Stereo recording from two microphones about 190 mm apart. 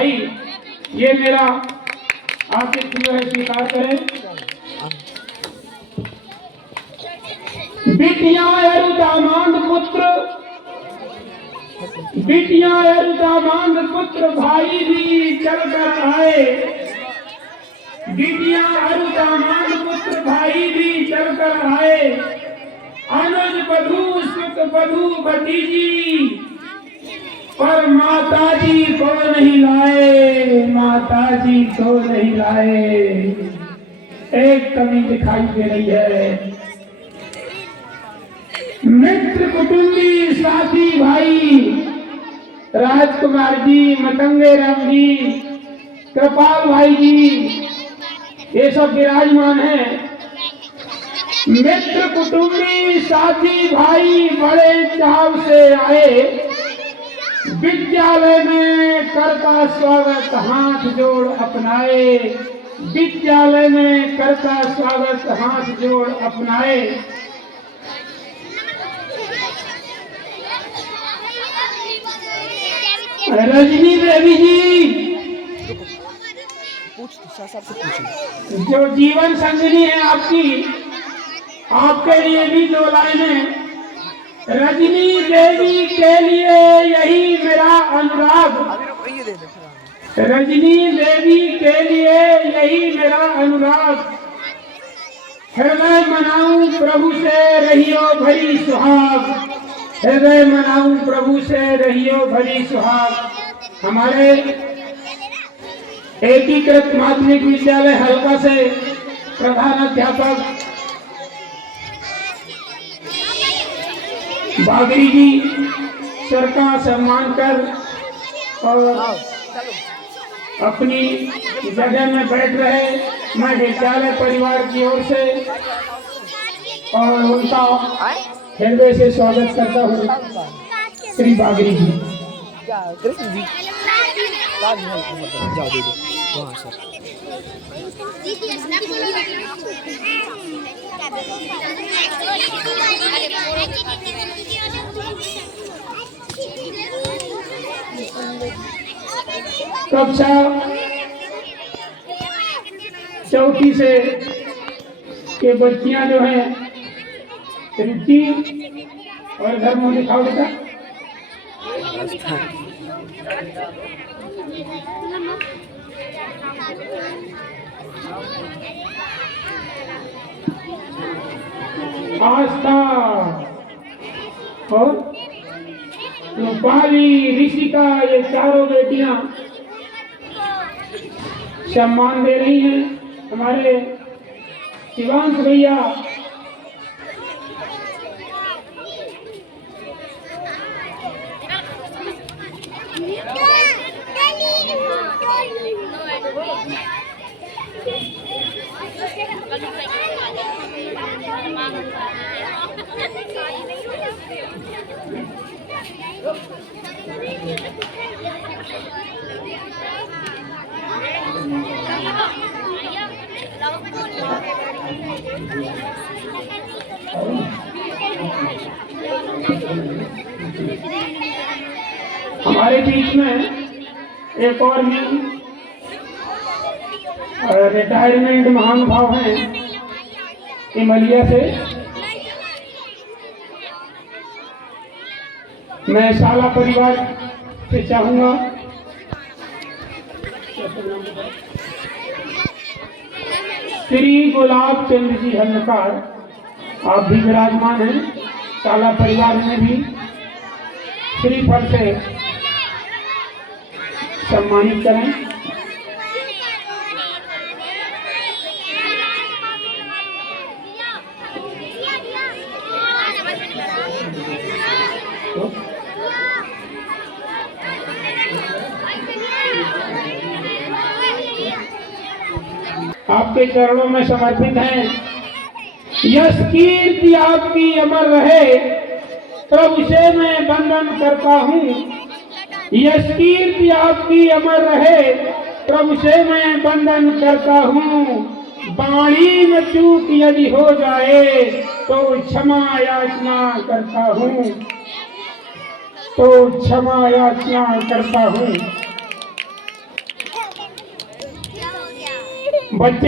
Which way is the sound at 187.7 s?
55° left (ahead or behind).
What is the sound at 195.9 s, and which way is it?
Chatter, 75° left (ahead or behind).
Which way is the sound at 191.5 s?
75° left (ahead or behind).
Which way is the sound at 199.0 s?
55° left (ahead or behind).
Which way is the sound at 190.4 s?
65° left (ahead or behind).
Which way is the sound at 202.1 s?
65° left (ahead or behind).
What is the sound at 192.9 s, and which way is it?
Children playing, 50° left (ahead or behind).